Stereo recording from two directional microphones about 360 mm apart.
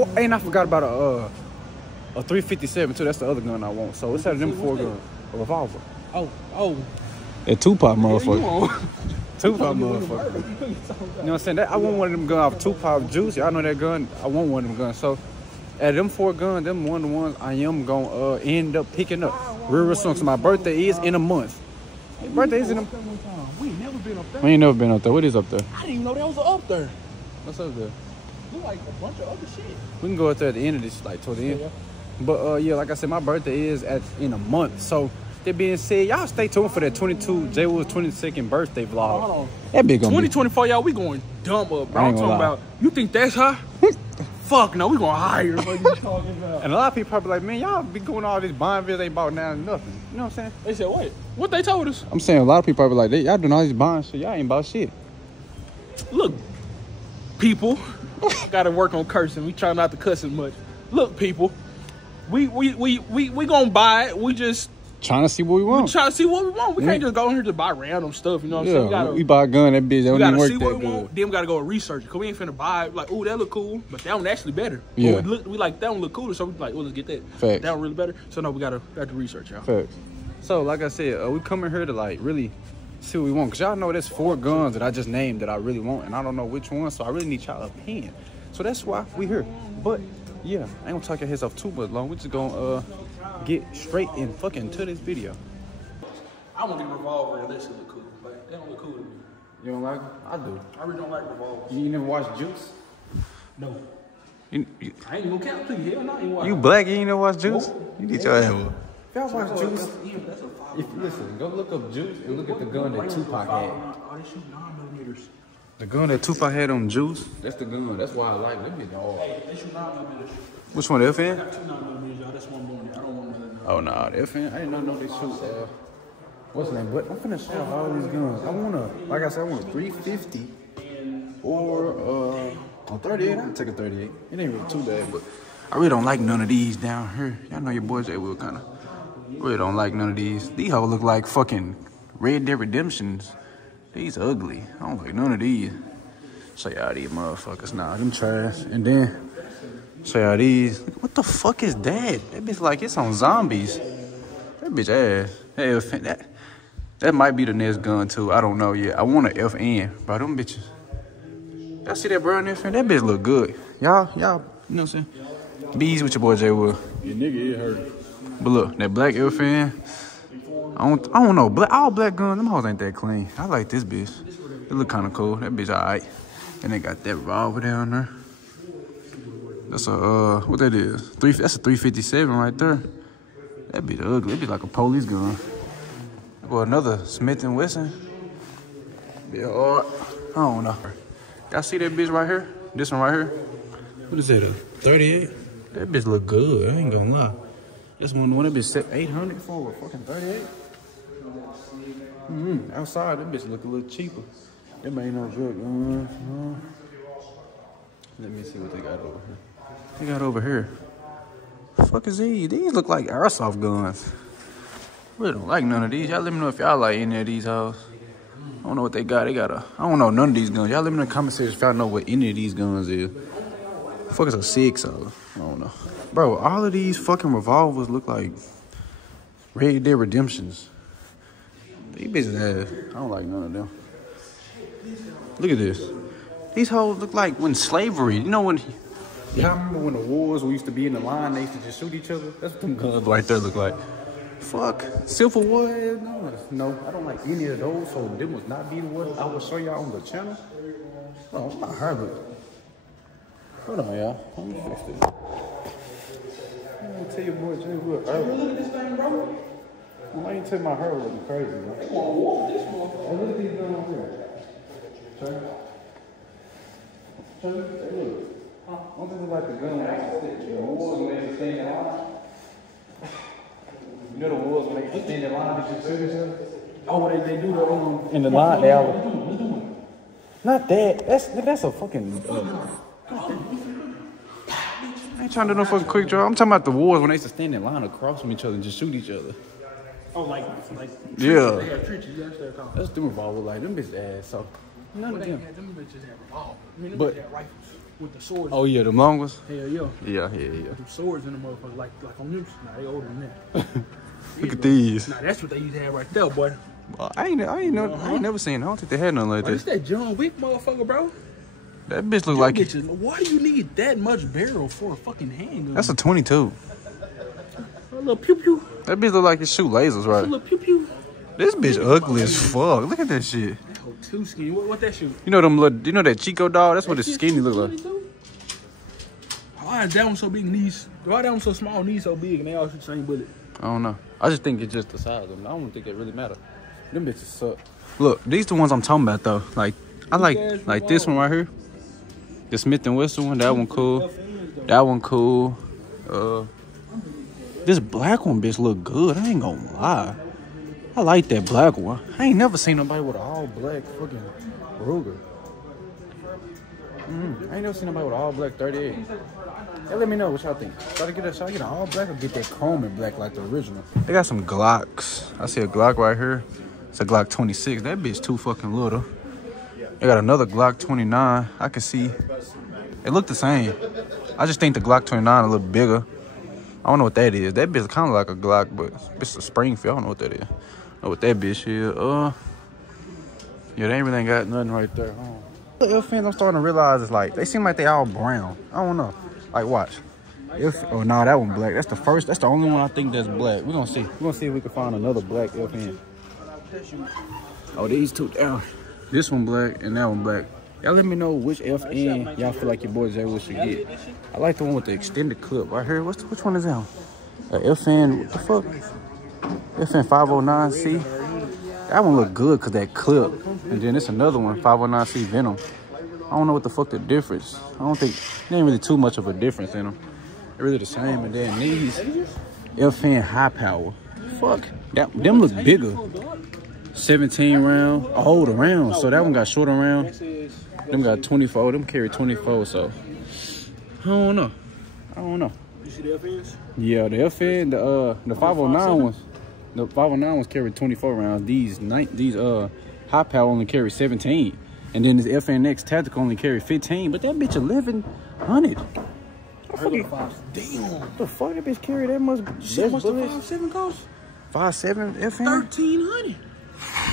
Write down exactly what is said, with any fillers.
And I forgot about a uh, a three fifty-seven too. That's the other gun I want. So it's out of them four guns. A revolver. Oh, oh. A Tupac motherfucker. Tupac motherfucker. You know what I'm saying? That, I want one of them guns off Tupac Juicy. I know that gun. I want one of them guns. So at them four guns, them one of the ones I am gonna uh, end up picking up real, real soon. So my birthday is in a month. My birthday is in a month. We ain't never been up there. We ain't never been up there. What is up there? I didn't even know that was up there. What's up there? Look like a bunch of other shit. We can go up there at the end of this, like toward the end. Yeah. But uh, yeah, like I said, my birthday is at in a month. So that being said, y'all stay tuned for that twenty-two J Wood's twenty-second birthday vlog. Hold on. That big gonna twenty twenty-four, y'all, we going dumb up, bro. I'm talking lie. about, you think that's high? Fuck no, we going higher. What you talking about? And a lot of people probably like, man, y'all be going all this bond videos they bought now and nothing. You know what I'm saying? They said, what? What they told us? I'm saying a lot of people probably like, y'all doing all these bond shit. Y'all ain't about shit. Look, people, got to work on cursing. We try not to cuss as much. Look, people, we we we we we gonna buy it. We just trying to see what we want. We trying to see what we want. We yeah. can't just go in here to buy random stuff. You know what yeah, I'm saying? We, gotta, we buy a gun, that bitch. That we gotta work see what we good. want. Then we gotta go and research it. Cause we ain't finna buy it. Like, oh, that look cool, but that one actually better. Yeah. We, look, we like that one look cooler, so we like, oh, let's get that. Facts. That one really better. So no, we gotta have to research, y'all. Facts. So like I said, uh, we come in here to like really see what we want. Cause y'all know there's four guns that I just named that I really want, and I don't know which one. So I really need y'all opinion. So that's why we here. But yeah, I ain't gonna talk your heads off too much long. We just gonna uh, get straight and fucking to this video. I want the revolver unless it look cool. Like, they don't look cool to me. You don't like them? I do. I really don't like revolvers. You never watched Juice? No. You, you, I ain't gonna count to you. Hell no, you watch. You black, you ain't never watch Juice? Nope. You need your ass up. If y'all watch Juice, that's a if, listen, go look up Juice and look at the gun that Tupac had. Oh, they shoot nine millimeters. The gun that Tupac had on Juice, that's the gun. That's why I like it. Let me know. Hey, they shoot nine millimeters. Which one, the F N? I got two nine millimeters, y'all. That's one more. I don't want nothing. Oh, no, nah, the F N? I did not know they shoot. Uh, What's the name? But I'm finna show all these guns. I want a, like I said, I want a three fifty or uh, a thirty-eight. I'll take a thirty-eight. It ain't really too bad, but I really don't like none of these down here. Y'all know your boys, they will kind of really don't like none of these. These hoes look like fucking Red Dead Redemptions. These ugly. I don't like none of these. Show y'all these motherfuckers. Nah, them trash. And then show y'all these. What the fuck is that? That bitch like it's on zombies. That bitch ass. That that. That might be the next gun, too. I don't know yet. I want an F N, bro. Them bitches. Y'all see that brown F N? That bitch look good. Y'all, y'all, you know what I'm saying? Bees with your boy J Wood. Your nigga, it hurt. But look, that black F N. I don't, I don't know. Black, all black guns, them hoes ain't that clean. I like this bitch. It look kind of cool. That bitch all right. And they got that revolver down there. That's a, uh, what that is? Three, that's a three fifty-seven right there. That bitch ugly. That bitch like a police gun. Well, another Smith and Wesson. Yeah, or I don't know. Y'all see that bitch right here? This one right here? What is it? A thirty-eight? That bitch look good. I ain't gonna lie. This one, one that bitch set eight hundred for a fucking thirty-eight. Mm-hmm. Outside, that bitch look a little cheaper. Them ain't no drug. Uh, uh. Let me see what they got over here. They got over here. The fuck is these? These look like airsoft guns. I really don't like none of these. Y'all let me know if y'all like any of these hoes. I don't know what they got. They got a, I don't know none of these guns. Y'all let me know in the comment section if y'all know what any of these guns is. The fuck is a six or I don't know. Bro, all of these fucking revolvers look like Red Dead Redemptions. These bitches ass. I don't like none of them. Look at this. These hoes look like when slavery. You know when... Y'all remember when the wars, we used to be in the line, they used to just shoot each other? That's what them guns right there look like. Fuck. Civil War? No, no, I don't like any of those, so them must not be what I will show y'all on the channel. Oh, I'm not Herbert. Hold on, y'all. Let me fix this. I'm gonna tell you, boy, James, look, Herbert. Look at this thing, bro. Why you tell my Herbert looking crazy, bro? They want to walk this one. Hey, look at these guns over here. Check. Check. Hey, look. Huh? Don't this look like the gun when I used to stick? The wars when they used to stand in line? You know the wars when they used to stand in line and just shoot each other? Oh, they, they do the um, in the line. They always do. Not that. That's that's a fucking. Uh, I ain't trying to do no fucking quick draw. I'm talking about the wars when they used to stand in line across from each other and just shoot each other. Oh, like, like yeah. They have trenches. That's their call. That's the revolver. Like them bitches ass. So none of them. Them bitches have revolvers. I mean, them but have rifles. With the swords. Oh yeah, the long ones? Hell yeah. Yeah, yeah, yeah. The swords in the motherfucker, like like on them. Nah, they older than that. Look at these. Nah, that's what they used to have right there, boy. Well, I ain't I ain't know uh-huh. I ain't never seen. I don't think they had nothing like bro, that. It's that John Wick motherfucker, bro. That bitch look like bitches, why do you need that much barrel for a fucking handgun? That's a twenty-two. A little pew pew. That bitch look like it shoot lasers, right? A little pew pew. This bitch ugly as fuck. Look at that shit. Too skinny. What, what that shoot? You know them little, you know that Chico dog? That's that what the skinny look like. Why is that one so big and these? Why that one so small and these so big and they all shoot the same bullet? I don't know. I just think it's just the size of them. I don't think it really matter. Them bitches suck. Look, these the ones I'm talking about though. Like I like like this one right here. The Smith and Wesson one. That one cool. That one cool. Uh, this black one bitch look good. I ain't gonna lie. I like that black one. I ain't never seen nobody with an all black fucking Ruger. Mm, I ain't never seen nobody with an all black thirty-eight. Hey, let me know what y'all think. Should I get a, should I get an all black or get that chrome and black like the original? They got some Glocks. I see a Glock right here. It's a Glock twenty-six. That bitch too fucking little. They got another Glock twenty-nine. I can see. They look the same. I just think the Glock twenty-nine a little bigger. I don't know what that is. That bitch kind of like a Glock, but it's a Springfield. I don't know what that is. Know what that bitch is. Uh, yeah, they ain't really got nothing right there. Oh. The F fans I'm starting to realize is like they seem like they all brown. I don't know. Like watch. If oh no, that one black. That's the first. That's the only one I think that's black. We're gonna see. We're gonna see if we can find another black F N. Oh, these two down. This one black and that one black. Y'all let me know which F N y'all feel like your boy Jay Wood should get. I like the one with the extended clip right here. What's the, which one is that? Uh, F N. What the fuck? F N five oh nine C. That one look good because that clip. And then it's another one, five oh nine C Venom. I don't know what the fuck the difference. I don't think there ain't really too much of a difference in them. They're really the same. And then these F N high power. Fuck. That, them look bigger. seventeen round. Oh, the round. So that one got shorter round. Them got twenty-four. Them carry twenty-four. So I don't know. I don't know. You see the F Ns? Yeah, the F N, the uh, the five oh nine ones. The five oh nine ones carry twenty-four rounds. These night, these uh, high power only carry seventeen, and then this F N X tactical only carry fifteen. But that bitch eleven hundred. Damn, the fuck that bitch carry that much? That much the five seven cost? Five seven F N. Thirteen hundred.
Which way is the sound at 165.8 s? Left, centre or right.
Centre.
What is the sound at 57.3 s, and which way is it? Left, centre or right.
Speech, centre.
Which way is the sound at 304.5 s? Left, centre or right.
Centre.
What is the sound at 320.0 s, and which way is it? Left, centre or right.
Speech, centre.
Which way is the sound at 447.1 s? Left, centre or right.
Centre.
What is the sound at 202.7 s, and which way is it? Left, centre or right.
A man's voice, centre.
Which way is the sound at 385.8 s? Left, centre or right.
Centre.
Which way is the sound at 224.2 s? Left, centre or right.
Centre.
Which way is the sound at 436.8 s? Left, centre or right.
Centre.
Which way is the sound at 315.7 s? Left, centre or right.
Centre.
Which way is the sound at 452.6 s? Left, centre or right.
Centre.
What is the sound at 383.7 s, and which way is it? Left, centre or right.
Speech, centre.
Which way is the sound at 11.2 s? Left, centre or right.
Centre.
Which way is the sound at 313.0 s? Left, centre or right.
Left.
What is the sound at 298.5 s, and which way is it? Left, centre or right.
Speech, centre.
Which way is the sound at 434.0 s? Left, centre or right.
Centre.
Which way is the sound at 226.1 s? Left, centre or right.
Centre.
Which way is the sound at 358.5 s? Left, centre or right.
Centre.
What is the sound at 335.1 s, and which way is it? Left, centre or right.
Speech, left.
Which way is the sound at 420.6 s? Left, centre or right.
Centre.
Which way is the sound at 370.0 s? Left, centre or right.
Centre.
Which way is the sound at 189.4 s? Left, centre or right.
Centre.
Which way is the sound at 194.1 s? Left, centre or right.
Centre.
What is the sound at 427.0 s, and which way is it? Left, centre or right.
Speech, centre.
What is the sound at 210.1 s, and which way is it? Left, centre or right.
Speech, centre.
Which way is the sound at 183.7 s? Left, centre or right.
Centre.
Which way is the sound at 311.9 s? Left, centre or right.
Centre.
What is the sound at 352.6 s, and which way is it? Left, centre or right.
Speech, left.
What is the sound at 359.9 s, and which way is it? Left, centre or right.
Speech, centre.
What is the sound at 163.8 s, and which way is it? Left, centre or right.
A man's voice, centre.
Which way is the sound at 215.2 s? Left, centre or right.
Centre.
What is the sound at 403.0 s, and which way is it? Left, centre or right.
Speech, right.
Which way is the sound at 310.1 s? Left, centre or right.
Left.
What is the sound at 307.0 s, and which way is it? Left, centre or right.
Speech, centre.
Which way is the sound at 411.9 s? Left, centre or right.
Centre.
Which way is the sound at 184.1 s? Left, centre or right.
Centre.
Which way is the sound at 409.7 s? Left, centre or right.
Centre.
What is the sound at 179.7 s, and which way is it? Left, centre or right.
Speech, centre.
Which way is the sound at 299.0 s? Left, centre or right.
Centre.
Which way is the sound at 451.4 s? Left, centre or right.
Centre.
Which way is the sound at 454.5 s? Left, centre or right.
Centre.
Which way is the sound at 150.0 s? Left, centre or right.
Centre.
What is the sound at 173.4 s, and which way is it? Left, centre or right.
Speech, centre.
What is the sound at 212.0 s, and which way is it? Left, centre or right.
Speech, centre.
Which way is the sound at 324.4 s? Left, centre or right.
Left.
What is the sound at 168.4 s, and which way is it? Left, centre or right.
Speech, centre.